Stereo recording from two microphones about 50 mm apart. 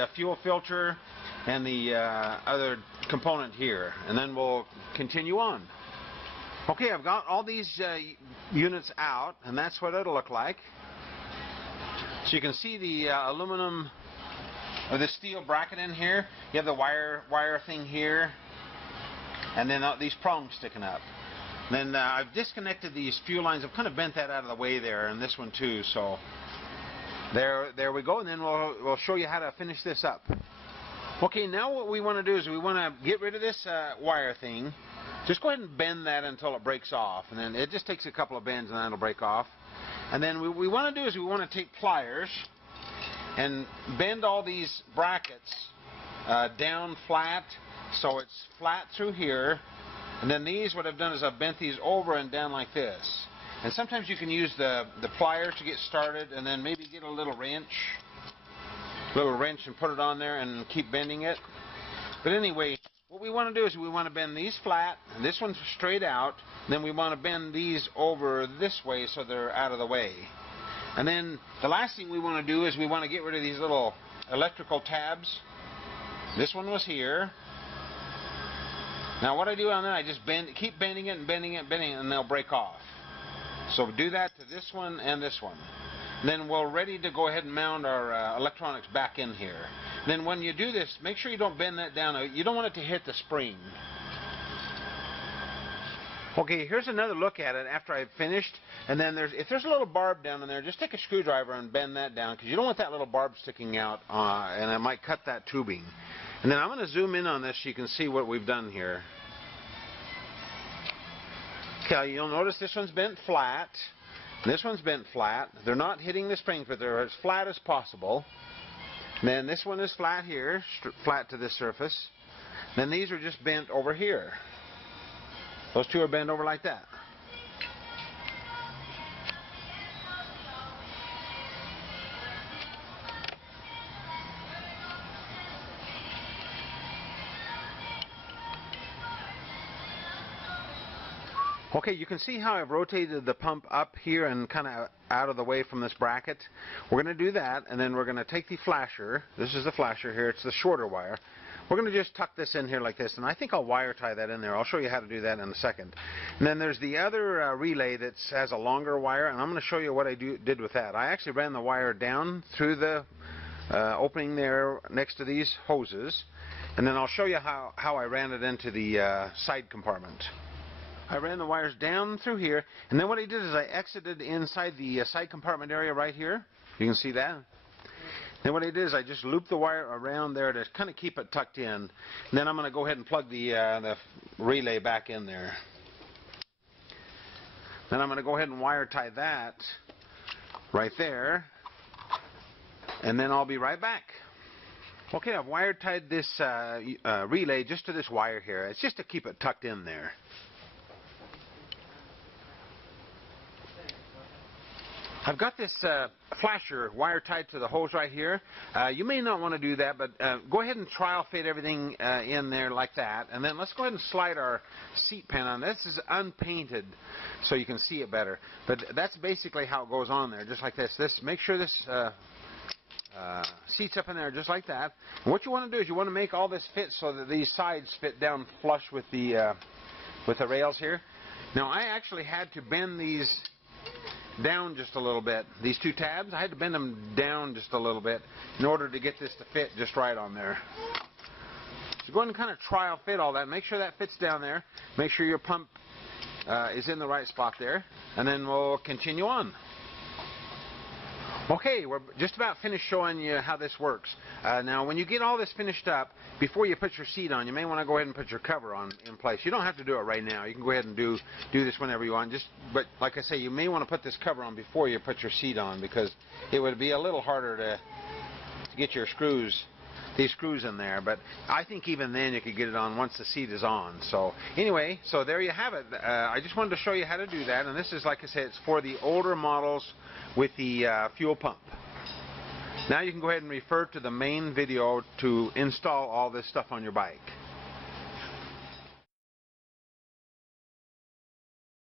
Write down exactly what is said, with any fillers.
fuel filter and the uh, other component here, and then we'll continue on. Okay, I've got all these uh, units out, and that's what it'll look like. So you can see the uh, aluminum or the steel bracket in here. You have the wire wire thing here, and then uh, these prongs sticking up. Then uh, I've disconnected these fuel lines. I've kind of bent that out of the way there, and this one too. So there, there we go. And then we'll we'll show you how to finish this up. Okay, now what we want to do is we want to get rid of this uh, wire thing. Just go ahead and bend that until it breaks off, and then it just takes a couple of bends and then it'll break off. And then what we want to do is we want to take pliers and bend all these brackets uh, down flat, so it's flat through here. And then these, what I've done is I've bent these over and down like this. And sometimes you can use the, the pliers to get started, and then maybe get a little wrench, little wrench and put it on there and keep bending it. But anyway, what we want to do is we want to bend these flat, and this one's straight out. Then we want to bend these over this way so they're out of the way. And then the last thing we want to do is we want to get rid of these little electrical tabs. This one was here. Now what I do on that, I just bend, keep bending it and bending it and bending it, and they'll break off. So do that to this one and this one. And then we're ready to go ahead and mount our uh, electronics back in here. And then when you do this, make sure you don't bend that down. You don't want it to hit the spring. Okay, here's another look at it after I've finished. And then there's, if there's a little barb down in there, just take a screwdriver and bend that down, because you don't want that little barb sticking out, uh, and it might cut that tubing. And then I'm going to zoom in on this so you can see what we've done here. Okay, you'll notice this one's bent flat. This one's bent flat. They're not hitting the springs, but they're as flat as possible. And then this one is flat here, flat to this surface. Then these are just bent over here. Those two are bent over like that. Okay, you can see how I've rotated the pump up here and kind of out of the way from this bracket. We're going to do that, and then we're going to take the flasher. This is the flasher here. It's the shorter wire. We're going to just tuck this in here like this, and I think I'll wire tie that in there. I'll show you how to do that in a second. And then there's the other uh, relay that has a longer wire, and I'm going to show you what I do, did with that. I actually ran the wire down through the uh, opening there next to these hoses, and then I'll show you how, how I ran it into the uh, side compartment. I ran the wires down through here, and then what I did is I exited inside the uh, side compartment area right here. You can see that. Then what I did is I just looped the wire around there to kind of keep it tucked in. And then I'm going to go ahead and plug the, uh, the relay back in there. Then I'm going to go ahead and wire tie that right there, and then I'll be right back. Okay, I've wire tied this uh, uh, relay just to this wire here. It's just to keep it tucked in there. I've got this uh, flasher wire tied to the hose right here. Uh, you may not want to do that, but uh, go ahead and trial fit everything uh, in there like that. And then let's go ahead and slide our seat pan on. This is unpainted, so you can see it better. But that's basically how it goes on there, just like this. This make sure this uh, uh, seat's up in there just like that. And what you want to do is you want to make all this fit so that these sides fit down flush with the uh, with the rails here. Now I actually had to bend these down just a little bit. These two tabs, I had to bend them down just a little bit in order to get this to fit just right on there. So go ahead and kind of trial fit all that. Make sure that fits down there. Make sure your pump uh, is in the right spot there, and then we'll continue on. Okay, we're just about finished showing you how this works. Uh, now, when you get all this finished up, before you put your seat on, you may want to go ahead and put your cover on in place. You don't have to do it right now. You can go ahead and do do this whenever you want. Just, but like I say, you may want to put this cover on before you put your seat on, because it would be a little harder to, to get your screws, these screws in there. But I think even then you could get it on once the seat is on. So anyway, so there you have it. Uh, I just wanted to show you how to do that. And this is, like I said, it's for the older models with the uh, fuel pump. Now you can go ahead and refer to the main video to install all this stuff on your bike.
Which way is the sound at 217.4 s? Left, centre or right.
Right.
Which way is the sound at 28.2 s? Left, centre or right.
Left.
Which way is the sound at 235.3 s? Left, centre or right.
Right.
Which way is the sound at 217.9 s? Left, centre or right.
Right.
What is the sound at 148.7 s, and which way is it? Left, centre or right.
A man's voice, left.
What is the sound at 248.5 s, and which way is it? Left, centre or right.
Speech, right.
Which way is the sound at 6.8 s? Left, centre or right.
Left.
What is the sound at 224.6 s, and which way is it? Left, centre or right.
A man's voice, right.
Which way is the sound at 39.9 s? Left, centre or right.
Left.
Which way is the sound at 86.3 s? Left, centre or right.
Left.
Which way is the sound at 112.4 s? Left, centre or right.
Left.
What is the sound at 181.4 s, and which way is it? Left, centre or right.
Speech, left.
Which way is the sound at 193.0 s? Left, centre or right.
Left.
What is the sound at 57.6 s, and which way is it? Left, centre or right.
A man's voice, left.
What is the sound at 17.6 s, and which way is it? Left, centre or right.
Speech, left.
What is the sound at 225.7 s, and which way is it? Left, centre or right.
A man's voice, right.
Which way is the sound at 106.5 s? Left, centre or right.
Centre.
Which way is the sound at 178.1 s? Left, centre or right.
Left.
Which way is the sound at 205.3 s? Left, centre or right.
Right.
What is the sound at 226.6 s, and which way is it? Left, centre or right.
A man's voice, right.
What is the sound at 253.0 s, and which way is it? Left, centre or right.
A man's voice, left.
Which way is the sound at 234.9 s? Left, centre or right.
Right.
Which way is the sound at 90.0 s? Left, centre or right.
Left.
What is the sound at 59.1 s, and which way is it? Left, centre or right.
A man's voice, left.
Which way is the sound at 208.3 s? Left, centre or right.
Right.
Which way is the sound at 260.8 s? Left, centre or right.
Left.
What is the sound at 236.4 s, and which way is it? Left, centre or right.
A man's voice, right.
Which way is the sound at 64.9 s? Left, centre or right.
Left.